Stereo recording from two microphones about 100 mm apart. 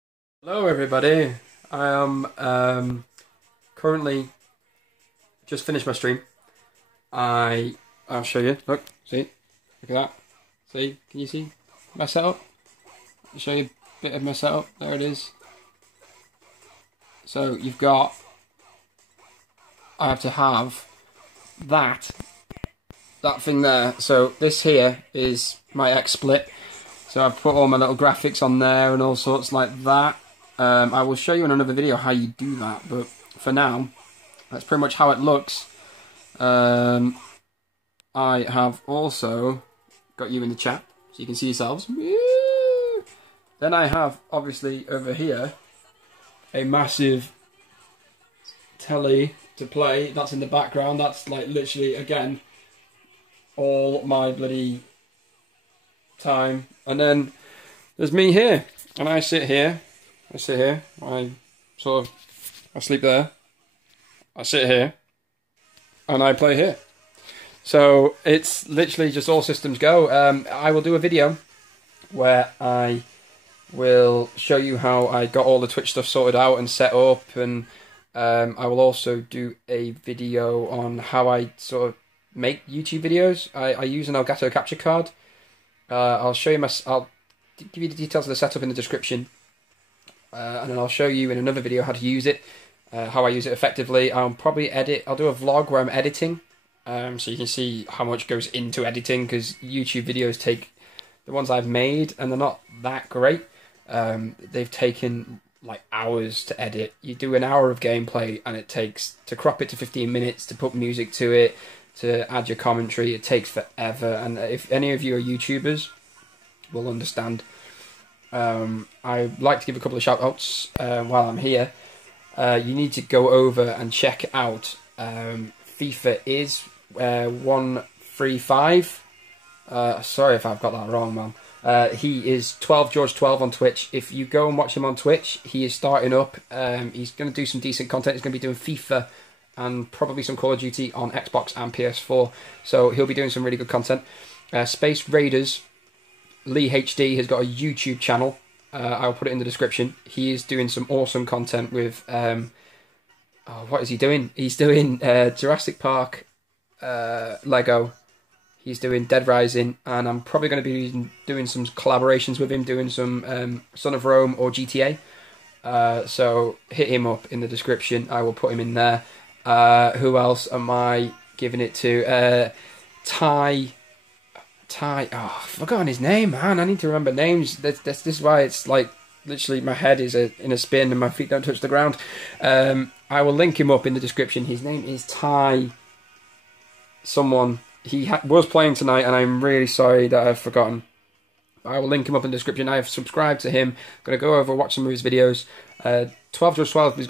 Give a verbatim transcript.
Hello everybody, I am um, currently just finished my stream. I, I'll show you, look, see, look at that, see, can you see my setup? I'll show you a bit of my setup, there it is. So you've got, I have to have that, that thing there, so this here is my XSplit, so I've put all my little graphics on there and all sorts like that. Um, I will show you in another video how you do that, but for now, that's pretty much how it looks. Um, I have also got you in the chat, so you can see yourselves. Then I have, obviously, over here, a massive telly to play. That's in the background. That's like literally, again, all my bloody time. And then there's me here, and I sit here. I sit here, I sort of, I sleep there, I sit here, and I play here. So it's literally just all systems go. Um, I will do a video where I will show you how I got all the Twitch stuff sorted out and set up, and um, I will also do a video on how I sort of make YouTube videos. I, I use an Elgato capture card. Uh, I'll show you my, I'll give you the details of the setup in the description. Uh, and then I'll show you in another video how to use it, uh, how I use it effectively. I'll probably edit, I'll do a vlog where I'm editing, um, so you can see how much goes into editing, because YouTube videos take, the ones I've made, and they're not that great, um, they've taken like hours to edit. You do an hour of gameplay and it takes, to crop it to fifteen minutes, to put music to it, to add your commentary, it takes forever, and if any of you are YouTubers, will understand. Um, I'd like to give a couple of shout outs uh, while I'm here. Uh, you need to go over and check out um, FIFA is uh, one thirty-five. Uh, sorry if I've got that wrong, man. Uh, he is twelve George twelve on Twitch. If you go and watch him on Twitch, he is starting up. Um, he's going to do some decent content. He's going to be doing FIFA and probably some Call of Duty on Xbox and P S four. So he'll be doing some really good content. Uh, Space Raiders Lee H D has got a YouTube channel. Uh, I'll put it in the description. He is doing some awesome content with... Um, oh, what is he doing? He's doing uh, Jurassic Park, uh, Lego. He's doing Dead Rising. And I'm probably going to be doing some collaborations with him, doing some um, Son of Rome or G T A. Uh, so hit him up in the description. I will put him in there. Uh, who else am I giving it to? Uh, Ty... Ty, oh, I've forgotten his name, man. I need to remember names. That's, that's, this is why it's like, literally my head is a, in a spin and my feet don't touch the ground. Um, I will link him up in the description. His name is Ty someone. He ha was playing tonight and I'm really sorry that I've forgotten. I will link him up in the description. I have subscribed to him. I'm going to go over, watch some of his videos. Uh, twelve George twelve is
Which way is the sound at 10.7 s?
85° left.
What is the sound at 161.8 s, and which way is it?
Speech, centre (ahead or behind).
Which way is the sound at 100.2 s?
20° left (ahead or behind).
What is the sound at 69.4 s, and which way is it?
Speech, 10° left (ahead or behind).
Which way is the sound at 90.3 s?
15° left (ahead or behind).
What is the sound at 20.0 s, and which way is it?
Speech, 50° left (ahead or behind).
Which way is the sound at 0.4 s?
Centre (ahead or behind).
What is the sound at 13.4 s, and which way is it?
Speech, 90° left.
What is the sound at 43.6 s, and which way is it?
Speech, 45° left (ahead or behind).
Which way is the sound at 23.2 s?
55° left (ahead or behind).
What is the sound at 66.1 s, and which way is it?
Speech, 35° left (ahead or behind).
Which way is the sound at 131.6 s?
30° left (ahead or behind).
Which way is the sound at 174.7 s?
Centre (ahead or behind).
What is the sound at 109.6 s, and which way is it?
Speech, 10° left (ahead or behind).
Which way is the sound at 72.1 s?
25° left (ahead or behind).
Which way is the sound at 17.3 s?
90° left.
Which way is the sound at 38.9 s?
40° left (ahead or behind).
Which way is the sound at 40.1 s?
45° left (ahead or behind).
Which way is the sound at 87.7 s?
10° left (ahead or behind).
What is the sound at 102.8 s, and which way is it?
Speech, 5° left (ahead or behind).